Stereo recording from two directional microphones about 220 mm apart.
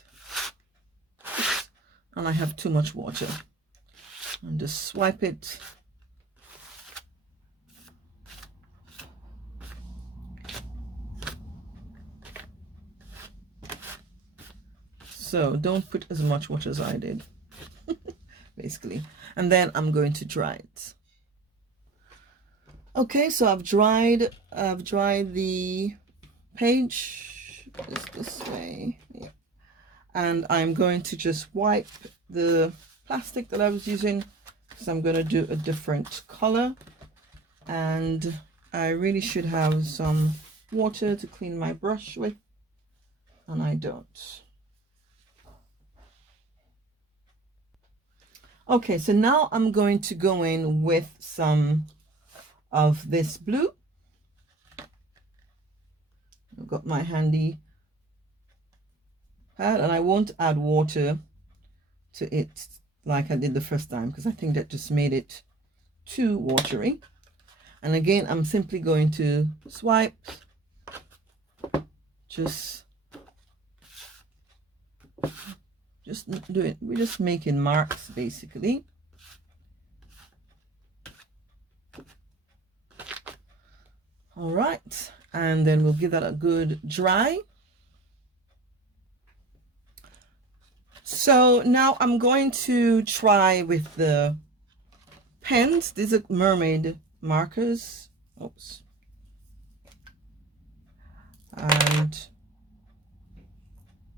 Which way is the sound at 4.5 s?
45° right (ahead or behind).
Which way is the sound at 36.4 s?
40° right (ahead or behind).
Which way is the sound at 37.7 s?
45° right (ahead or behind).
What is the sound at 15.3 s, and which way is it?
Speech, 45° right (ahead or behind).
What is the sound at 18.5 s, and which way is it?
Speech, 45° right (ahead or behind).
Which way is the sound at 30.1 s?
45° right (ahead or behind).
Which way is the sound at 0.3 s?
Centre (ahead or behind).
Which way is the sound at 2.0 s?
45° right (ahead or behind).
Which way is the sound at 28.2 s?
35° right (ahead or behind).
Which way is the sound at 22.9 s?
40° right (ahead or behind).